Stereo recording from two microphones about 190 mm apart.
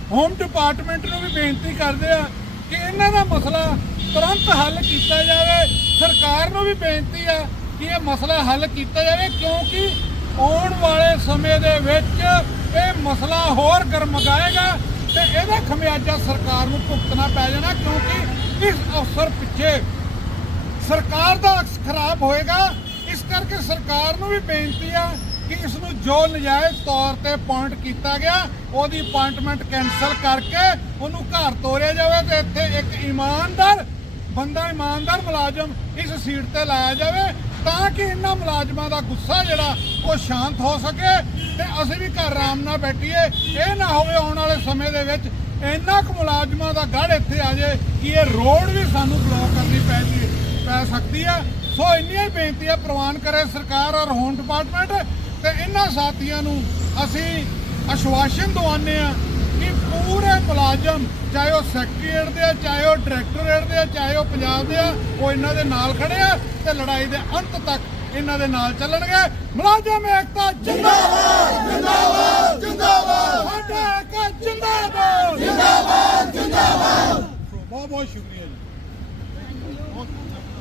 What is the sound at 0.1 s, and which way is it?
Speech, 10° right (ahead or behind).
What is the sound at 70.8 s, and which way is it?
Battle cry, 40° right (ahead or behind).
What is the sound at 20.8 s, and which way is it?
Speech, 10° right (ahead or behind).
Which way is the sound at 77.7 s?
30° right (ahead or behind).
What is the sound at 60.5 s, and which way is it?
Speech, centre (ahead or behind).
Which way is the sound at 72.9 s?
Centre (ahead or behind).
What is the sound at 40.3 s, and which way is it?
Speech, 10° right (ahead or behind).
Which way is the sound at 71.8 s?
Centre (ahead or behind).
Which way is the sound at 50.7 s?
10° right (ahead or behind).